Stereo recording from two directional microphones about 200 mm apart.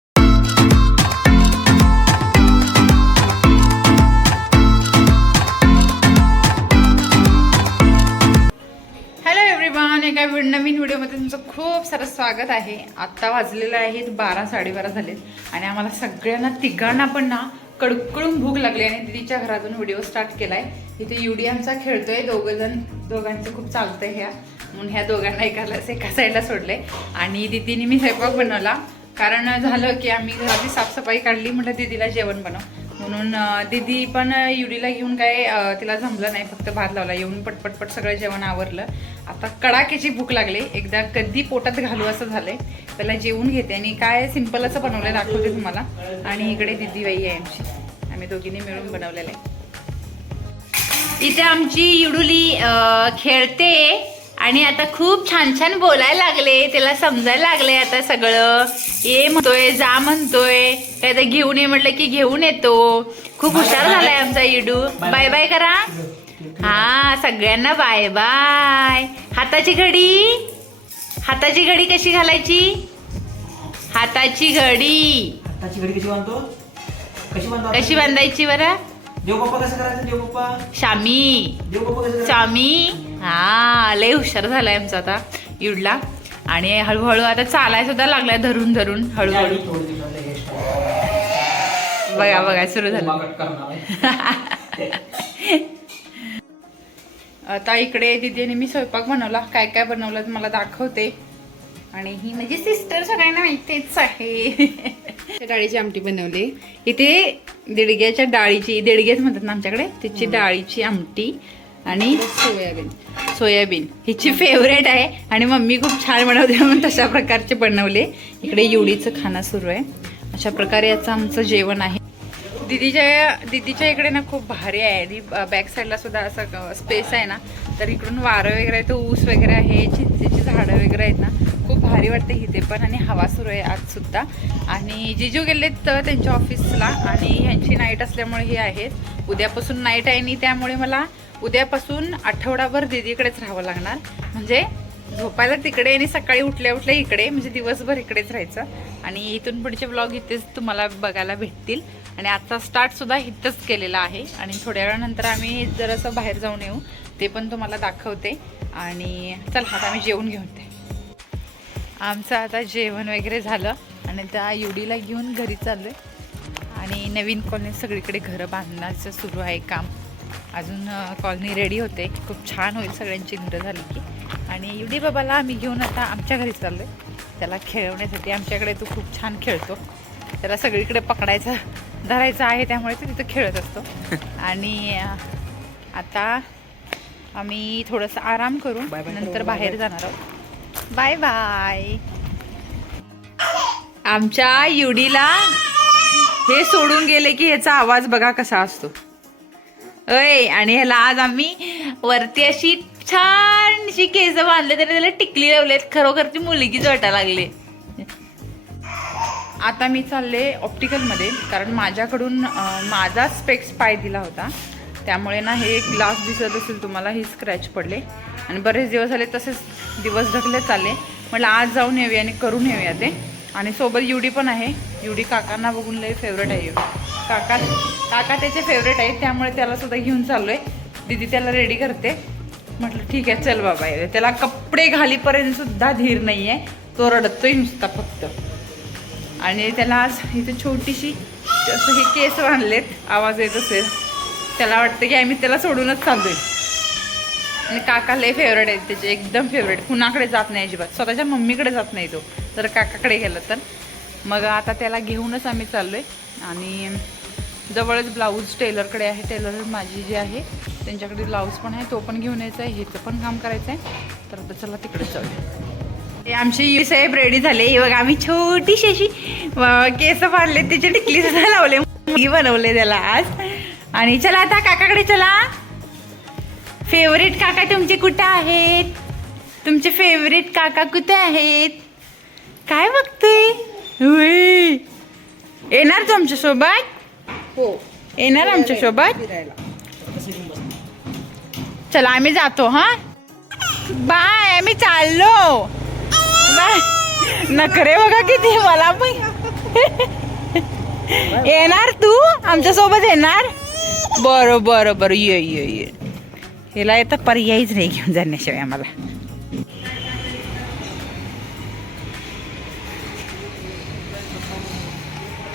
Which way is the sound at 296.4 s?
5° right (ahead or behind).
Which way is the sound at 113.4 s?
Centre (ahead or behind).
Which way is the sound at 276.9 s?
10° right (ahead or behind).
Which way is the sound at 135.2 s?
5° right (ahead or behind).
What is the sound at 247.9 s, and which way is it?
A woman's voice, centre (ahead or behind).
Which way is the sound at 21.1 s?
15° left (ahead or behind).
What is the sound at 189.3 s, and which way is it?
Speech, 5° left (ahead or behind).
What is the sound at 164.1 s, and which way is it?
Speech, 15° left (ahead or behind).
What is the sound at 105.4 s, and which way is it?
A woman's voice, 50° right (ahead or behind).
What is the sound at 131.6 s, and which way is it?
Speech, 10° right (ahead or behind).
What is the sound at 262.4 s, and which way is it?
Speech, centre (ahead or behind).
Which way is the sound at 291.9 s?
5° right (ahead or behind).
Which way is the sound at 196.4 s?
5° right (ahead or behind).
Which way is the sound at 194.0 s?
5° right (ahead or behind).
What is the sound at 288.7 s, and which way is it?
A woman's voice, 5° left (ahead or behind).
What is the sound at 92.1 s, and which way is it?
A woman's voice, 5° right (ahead or behind).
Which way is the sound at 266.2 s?
10° right (ahead or behind).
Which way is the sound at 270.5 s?
10° right (ahead or behind).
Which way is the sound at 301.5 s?
10° right (ahead or behind).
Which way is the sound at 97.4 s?
10° right (ahead or behind).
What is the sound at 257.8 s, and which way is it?
Speech, 5° right (ahead or behind).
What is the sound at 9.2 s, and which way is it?
A woman's voice, 5° right (ahead or behind).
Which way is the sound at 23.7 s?
10° left (ahead or behind).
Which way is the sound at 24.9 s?
5° left (ahead or behind).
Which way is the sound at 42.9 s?
10° right (ahead or behind).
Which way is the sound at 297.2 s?
10° right (ahead or behind).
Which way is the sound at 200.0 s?
10° right (ahead or behind).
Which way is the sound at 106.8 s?
5° right (ahead or behind).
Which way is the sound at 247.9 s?
5° right (ahead or behind).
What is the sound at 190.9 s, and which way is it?
Speech, 10° left (ahead or behind).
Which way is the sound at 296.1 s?
20° right (ahead or behind).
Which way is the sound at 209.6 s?
5° right (ahead or behind).